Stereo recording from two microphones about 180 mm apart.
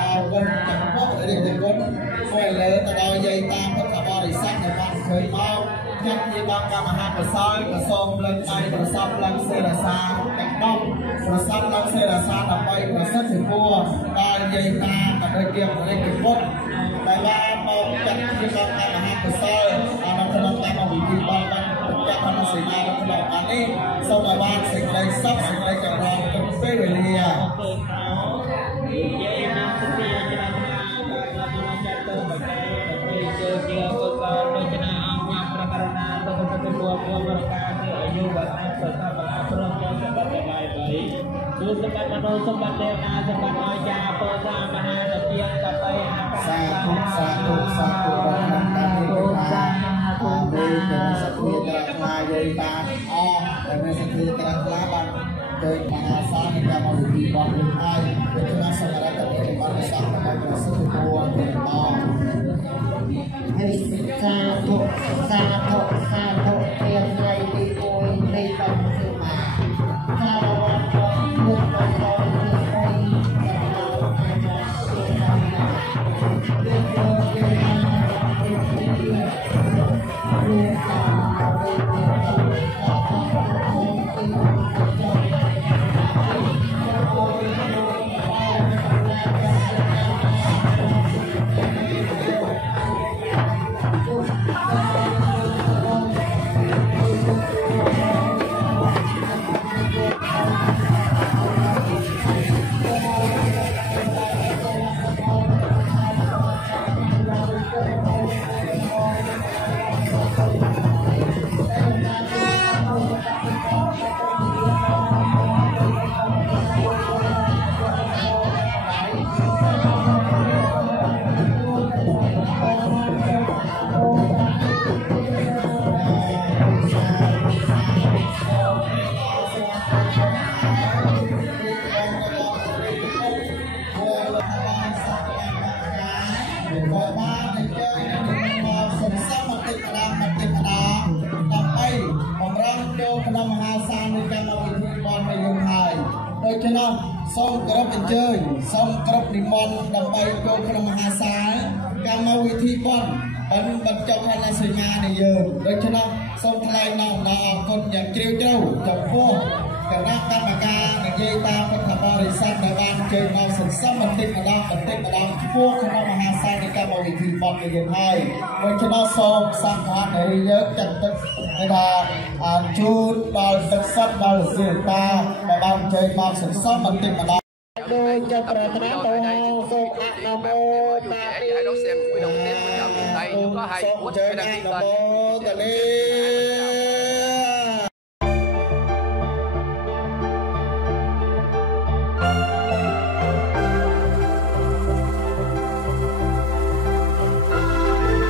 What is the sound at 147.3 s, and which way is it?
A woman's voice, 60° left (ahead or behind).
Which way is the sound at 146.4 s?
55° left (ahead or behind).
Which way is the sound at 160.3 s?
70° left (ahead or behind).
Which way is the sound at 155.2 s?
70° left (ahead or behind).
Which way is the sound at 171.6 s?
25° left (ahead or behind).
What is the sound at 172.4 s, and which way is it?
Music, 15° left (ahead or behind).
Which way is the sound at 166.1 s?
65° left (ahead or behind).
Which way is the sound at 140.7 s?
60° left (ahead or behind).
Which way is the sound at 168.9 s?
30° left (ahead or behind).